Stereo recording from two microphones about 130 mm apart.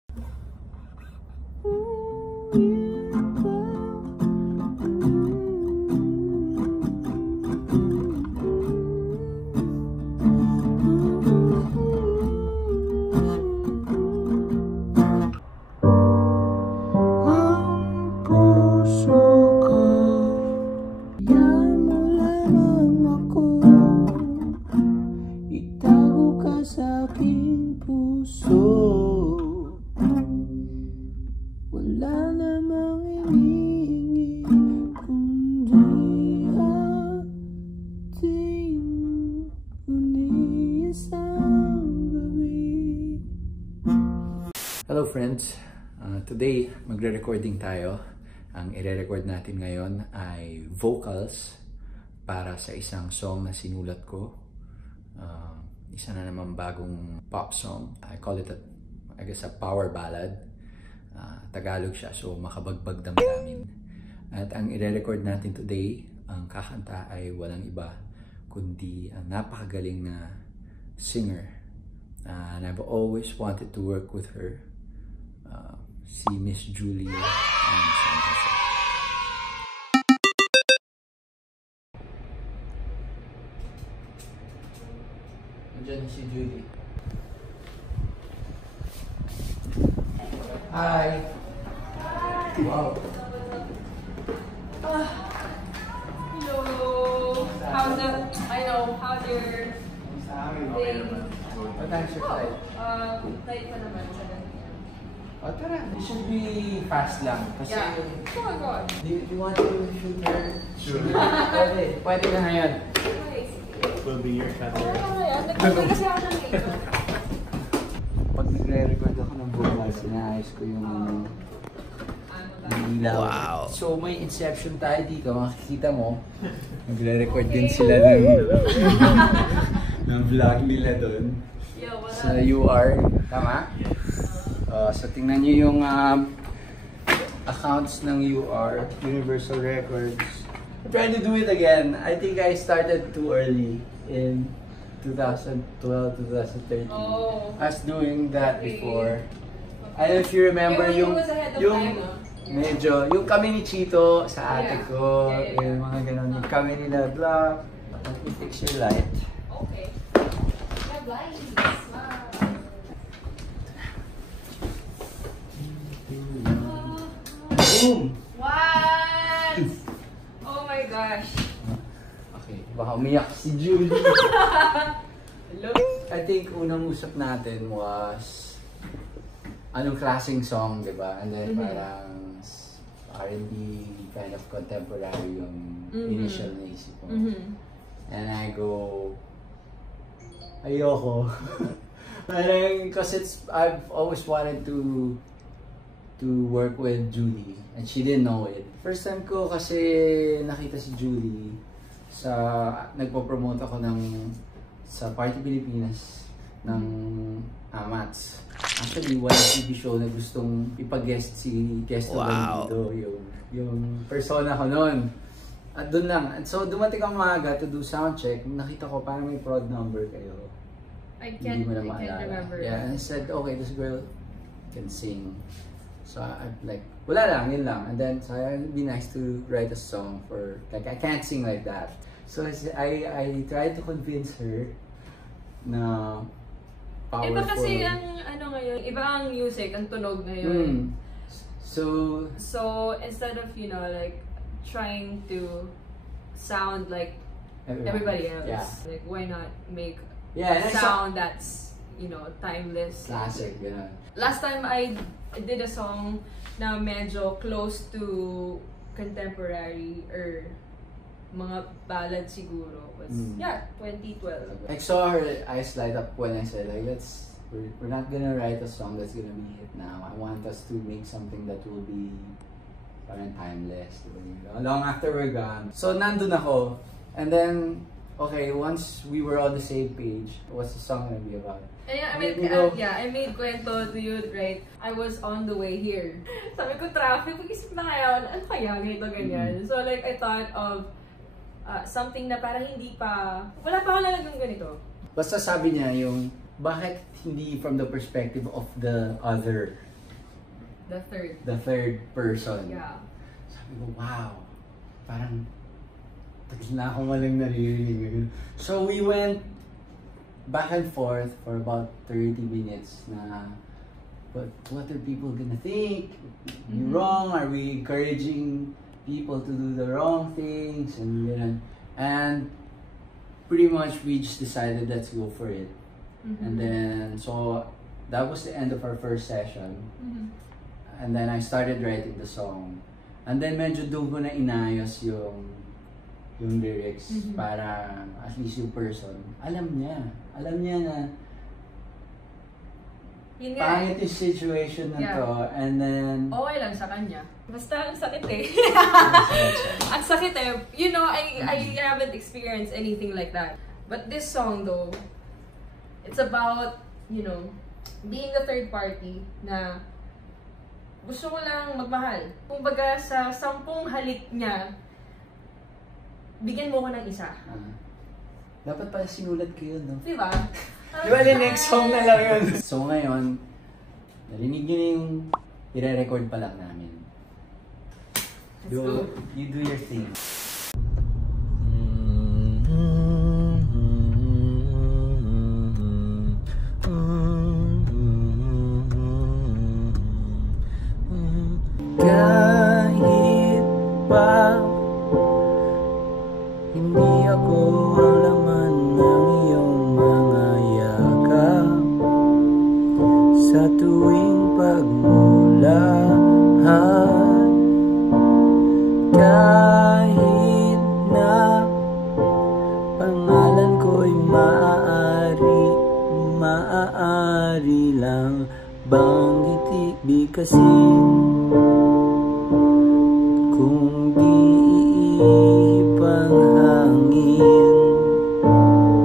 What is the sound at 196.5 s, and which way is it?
A man's voice, 30° right (ahead or behind).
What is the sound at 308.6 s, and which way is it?
Speech, 20° right (ahead or behind).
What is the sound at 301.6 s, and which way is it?
Speech, 10° right (ahead or behind).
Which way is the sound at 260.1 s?
10° left (ahead or behind).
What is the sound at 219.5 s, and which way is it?
A man's voice, 15° right (ahead or behind).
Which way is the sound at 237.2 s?
5° left (ahead or behind).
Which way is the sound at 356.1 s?
15° left (ahead or behind).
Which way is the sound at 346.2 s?
10° left (ahead or behind).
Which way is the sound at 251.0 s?
5° left (ahead or behind).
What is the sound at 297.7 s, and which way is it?
Speech, 15° right (ahead or behind).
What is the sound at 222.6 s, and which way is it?
A man's voice, 25° right (ahead or behind).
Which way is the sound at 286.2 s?
15° left (ahead or behind).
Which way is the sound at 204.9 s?
20° right (ahead or behind).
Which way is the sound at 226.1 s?
25° right (ahead or behind).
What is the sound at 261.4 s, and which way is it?
A woman's voice, 10° left (ahead or behind).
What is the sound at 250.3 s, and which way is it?
A woman's voice, 20° right (ahead or behind).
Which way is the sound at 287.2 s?
15° left (ahead or behind).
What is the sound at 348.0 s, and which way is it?
Speech, centre (ahead or behind).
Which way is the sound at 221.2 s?
10° left (ahead or behind).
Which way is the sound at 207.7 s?
20° right (ahead or behind).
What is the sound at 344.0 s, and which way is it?
A man's voice, 15° right (ahead or behind).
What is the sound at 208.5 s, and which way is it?
Speech, centre (ahead or behind).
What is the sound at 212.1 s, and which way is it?
Speech, centre (ahead or behind).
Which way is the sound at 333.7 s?
15° right (ahead or behind).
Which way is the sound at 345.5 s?
15° right (ahead or behind).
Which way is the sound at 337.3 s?
15° right (ahead or behind).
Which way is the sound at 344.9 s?
10° left (ahead or behind).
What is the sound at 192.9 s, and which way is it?
A man's voice, 25° right (ahead or behind).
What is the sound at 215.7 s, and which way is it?
A man's voice, 25° right (ahead or behind).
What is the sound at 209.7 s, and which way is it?
Speech, 15° right (ahead or behind).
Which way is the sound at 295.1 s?
30° right (ahead or behind).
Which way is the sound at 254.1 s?
10° left (ahead or behind).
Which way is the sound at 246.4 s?
10° left (ahead or behind).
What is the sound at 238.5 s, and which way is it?
A woman's voice, 5° left (ahead or behind).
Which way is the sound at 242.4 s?
15° left (ahead or behind).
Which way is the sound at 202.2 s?
15° right (ahead or behind).